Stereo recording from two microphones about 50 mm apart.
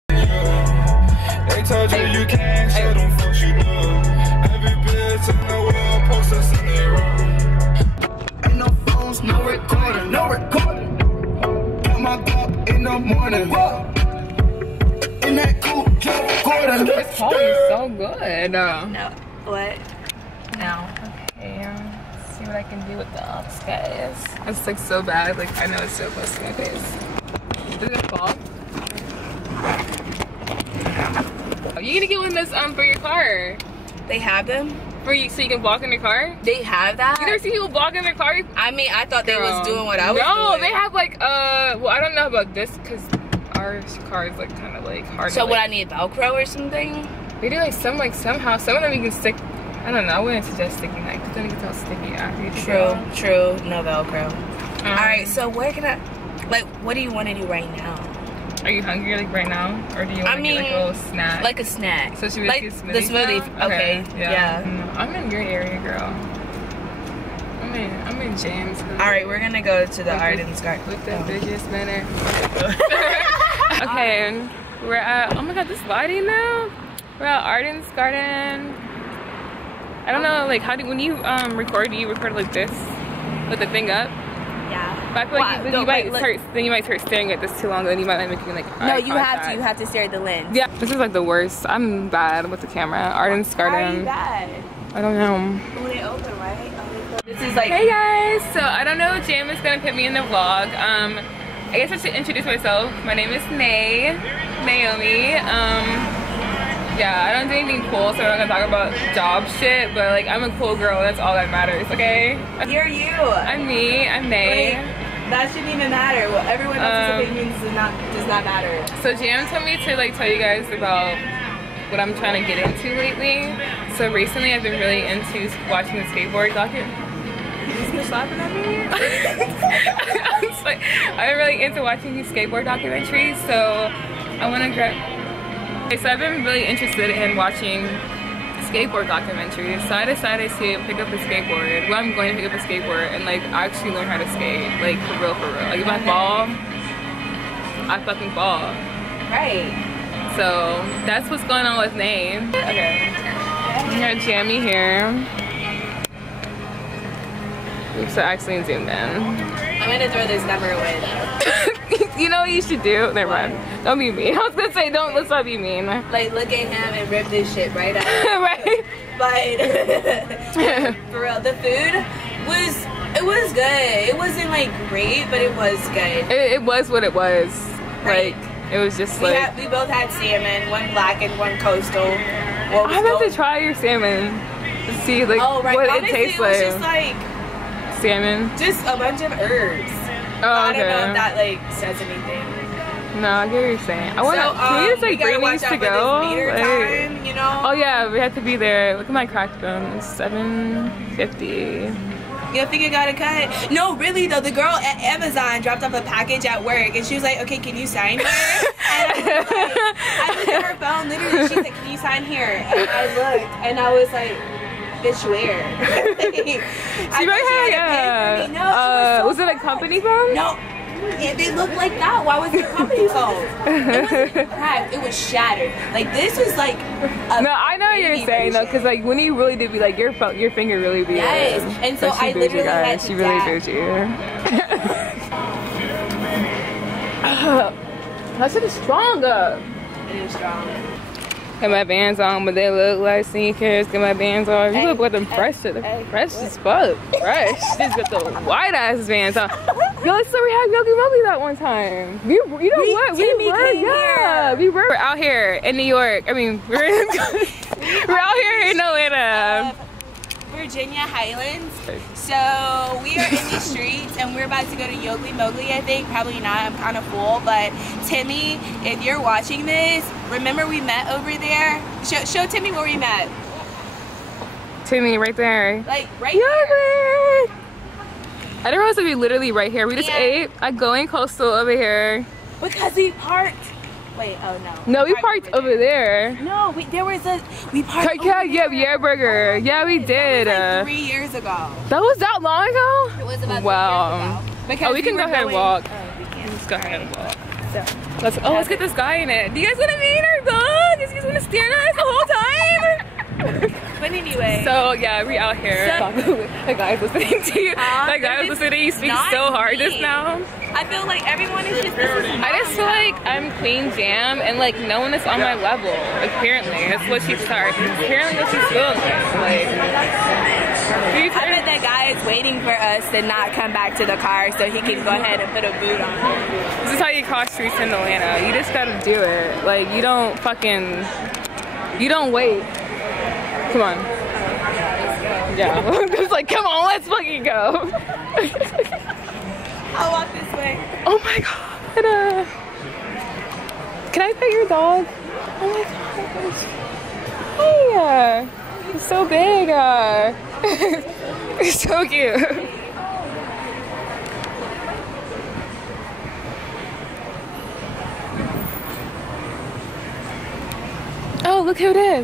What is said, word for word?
They told you you can't, so don't fuck you up. Every bitch in the world post us in their room. Ain't no phones, no recording, no recording. Got my Glock in the morning. In that coupe, just recording. This song is so good. Uh, no, what? No. Okay, let's see what I can do with the ups, guys. It's like so bad. Like I know it's so close to my face. Does it fall? You gonna get one of those um for your car? They have them for you, so you can block in your car. They have that. You never see people block in their car? I mean, I thought Girl. they was doing what I was no, doing. No, they have like uh. Well, I don't know about this because our car is like kind of like hard. So to, would like, I need Velcro or something? They do like some like somehow some of them you can stick. I don't know. I wouldn't suggest sticking that because then it gets all sticky after you. True, true. No Velcro. Um, all right. So where can I? Like, what do you want to do right now? Are you hungry like right now, or do you want to get like a little snack? Like a snack. So should we like just get smoothie? The smoothie. Okay. okay. Yeah. yeah. Mm, I'm in your area, girl. I'm in. I'm in James. All right, we're gonna go to the Arden's Garden with the busiest oh. minute. Okay, we're at. Oh my God, this lighting now. We're at Arden's Garden. I don't know, like how do when you um record, do you record like this with the thing up? Yeah. But I feel like well, you, you might start, then you might start staring at this too long, then you might make you like. No, you have to. You have to stare at the lens. Yeah. This is like the worst. I'm bad with the camera. Arden's Garden. Why are you bad? I don't know. When they open, right? Oh, this is like. Hey guys. So I don't know if Jam is gonna put me in the vlog. Um, I guess I should introduce myself. My name is Nay, Naomi. Um. Yeah, I don't do anything cool, so I'm not gonna talk about job shit, but like I'm a cool girl, that's all that matters, okay? You're you. I'm me, I'm May. Like, that shouldn't even matter. Well, everyone else's um, opinions does not does not matter. So Jam told me to like tell you guys about what I'm trying to get into lately. So recently I've been really into watching the skateboard documentary. Is slapping at me? I was like, I'm really into watching these skateboard documentaries, so I wanna grab So I've been really interested in watching skateboard documentaries, so I decided to pick up a skateboard. Well, I'm going to pick up a skateboard and like actually learn how to skate, like for real, for real. Like if I fall, I fucking fall. Right. So that's what's going on with Nay. Okay. We got Jamie here. Oops, I actually zoomed in. I'm gonna throw this number away though. You know what you should do? Never mind. Don't be mean. I was gonna say don't. Let's not be mean. Like look at him and rip this shit right out. Right. But for real, the food was it was good. It wasn't like great, but it was good. It, it was what it was. Right. Like it was just we like had, we both had salmon, one black and one coastal. I have to try your salmon to see like oh, right. what Honestly, it tastes like. It was just like Salmon? Just a bunch of herbs. Oh, I okay. don't know if that like says anything. No, I get what you're saying. I want so, um, can we just like bring these to go? Like, time, you know? Oh yeah, we have to be there. Look at my cracked bone. It's seven fifty. You think you got a cut? No, really though. The girl at Amazon dropped off a package at work, and she was like, "Okay, can you sign here?" And I was like, I looked at her phone. Literally, she's like, "Can you sign here?" And I looked, and I was like, "Bitch, where?" I might have yeah. No, uh, it was, so was it a company phone? No, it didn't look like that. Why was it a company phone? It wasn't cracked. It was shattered. Like this was like. A no, I know what you're saying though, because like when you really did be like your your finger really be. Yes, like, and so I literally had to. She really booed you. That shit is stronger. It is strong. Got my bands on, but they look like sneakers. Got my bands on. You look like them fresh. They're fresh as fuck. Fresh. Just got the white ass bands on. Yo, let's still rehab Yogi Mogi that one time. We, you know we, what? We Timmy were, yeah. Here. We were. We're out here in New York. I mean, we're in, we're out here in Atlanta. Uh, Virginia Highlands. So we are in these streets and we're about to go to Yogi Mogi, I think. Probably not, I'm kind of full, but Timmy, if you're watching this, remember we met over there? Show, show Timmy where we met. Timmy, right there. Like, right Yogi. Here. I didn't realize that we literally right here. We just yeah. ate at Going Coastal over here. Because we parked. Wait, oh no. No, we, we parked, parked over there. there. No, we, there was a, we parked Yeah, over yeah, there. yeah, Burger. Oh, yeah, we did. That was like three years ago. That was that long ago? It was about wow. three years ago. Because oh, we, we can go ahead going, and walk. Oh, we can. Let's go ahead and walk. So, let's, oh, let's get this guy in it. Do you guys want to meet our dog? You guys want to stare at us the whole time? But anyway. So, yeah, we out here. So, the guy's listening to you. Uh, that guy was listening to you speak so hard me. just now. I feel like everyone is just I just feel like I'm Queen Jam and like no one is on my level, apparently. That's what she's starting. Apparently what she's feeling like. like I bet that guy is waiting for us to not come back to the car so he can go ahead and put a boot on. This is how you cross streets in Atlanta. You just gotta do it. Like you don't fucking you don't wait. Come on. Yeah. It's like, come on, let's fucking go. I'll walk this way. Oh my god. Uh, can I pet your dog? Oh my gosh. Hey. Uh, he's so big. Uh, he's so cute. Oh, look who it is.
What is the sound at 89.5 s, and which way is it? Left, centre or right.
Speech, left.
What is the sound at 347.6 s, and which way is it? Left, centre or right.
Speech, right.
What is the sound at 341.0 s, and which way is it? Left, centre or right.
Speech, centre.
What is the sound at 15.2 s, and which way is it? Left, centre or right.
Music, left.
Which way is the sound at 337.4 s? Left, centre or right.
Left.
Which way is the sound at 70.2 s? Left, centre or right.
Centre.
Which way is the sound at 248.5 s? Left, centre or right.
Centre.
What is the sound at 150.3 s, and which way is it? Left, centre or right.
Speech, centre.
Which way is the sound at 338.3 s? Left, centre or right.
Left.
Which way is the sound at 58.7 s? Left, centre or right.
Left.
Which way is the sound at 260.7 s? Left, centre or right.
Centre.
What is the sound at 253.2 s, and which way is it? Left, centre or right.
Speech, left.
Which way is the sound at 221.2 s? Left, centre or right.
Centre.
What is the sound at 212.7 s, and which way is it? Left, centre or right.
Speech, left.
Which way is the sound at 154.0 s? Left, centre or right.
Left.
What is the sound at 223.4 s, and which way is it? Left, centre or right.
Speech, left.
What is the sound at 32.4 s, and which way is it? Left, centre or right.
Speech, left.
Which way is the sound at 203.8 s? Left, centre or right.
Centre.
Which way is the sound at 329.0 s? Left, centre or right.
Left.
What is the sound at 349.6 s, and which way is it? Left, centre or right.
A woman's voice, centre.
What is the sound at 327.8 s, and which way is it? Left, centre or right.
Speech, right.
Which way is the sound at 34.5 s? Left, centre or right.
Centre.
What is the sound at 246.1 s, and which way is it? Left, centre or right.
Speech, centre.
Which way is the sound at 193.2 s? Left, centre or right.
Centre.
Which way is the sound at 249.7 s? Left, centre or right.
Left.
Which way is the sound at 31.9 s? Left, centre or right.
Centre.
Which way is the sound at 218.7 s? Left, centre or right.
Left.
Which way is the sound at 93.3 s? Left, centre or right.
Centre.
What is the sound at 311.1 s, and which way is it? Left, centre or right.
Speech, centre.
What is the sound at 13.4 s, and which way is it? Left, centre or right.
Music, left.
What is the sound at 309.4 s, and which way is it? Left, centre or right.
Speech, centre.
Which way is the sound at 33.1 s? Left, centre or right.
Centre.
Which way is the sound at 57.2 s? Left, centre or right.
Centre.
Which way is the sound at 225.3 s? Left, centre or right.
Centre.